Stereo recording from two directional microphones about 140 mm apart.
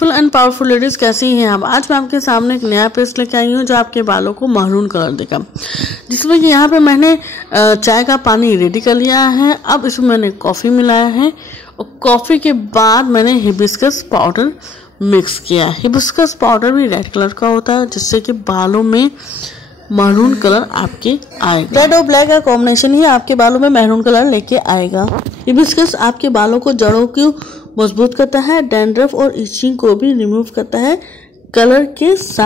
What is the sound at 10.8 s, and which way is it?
Speech, 35° left (ahead or behind).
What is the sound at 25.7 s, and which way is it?
Speech, 15° left (ahead or behind).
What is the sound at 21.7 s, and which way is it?
Speech, 25° left (ahead or behind).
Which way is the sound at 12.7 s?
25° left (ahead or behind).